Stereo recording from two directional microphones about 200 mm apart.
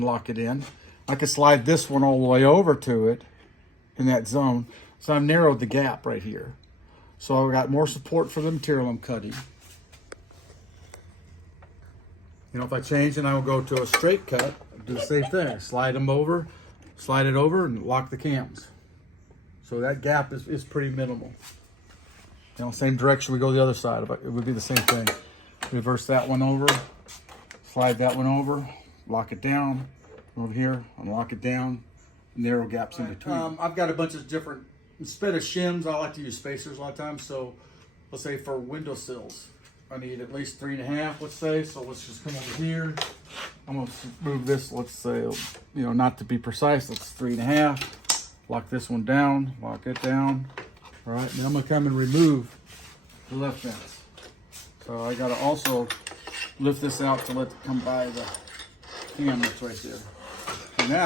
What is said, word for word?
lock it in. I could slide this one all the way over to it in that zone. So I've narrowed the gap right here. So I've got more support for the material I'm cutting. You know, if I change and I will go to a straight cut, do the same thing. Slide them over, slide it over, and lock the cams. So that gap is, is pretty minimal. You know, same direction we go the other side, but it would be the same thing. Reverse that one over, slide that one over, lock it down over here, and lock it down, narrow gaps in between. Um, I've got a bunch of different, instead of shims, I like to use spacers a lot of times. So let's say for windowsills, I need at least three and a half, let's say. So let's just come over here. I'm gonna move this, let's say, you know, not to be precise, let's three and a half. Lock this one down, lock it down. All right, then I'm gonna come and remove the left fence. So I gotta also lift this out to let it come by the cam that's right there. And now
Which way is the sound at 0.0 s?
50° left (ahead or behind).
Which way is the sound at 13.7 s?
35° left (ahead or behind).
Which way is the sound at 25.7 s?
35° left (ahead or behind).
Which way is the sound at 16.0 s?
35° left (ahead or behind).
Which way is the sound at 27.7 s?
45° left (ahead or behind).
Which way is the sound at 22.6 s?
35° left (ahead or behind).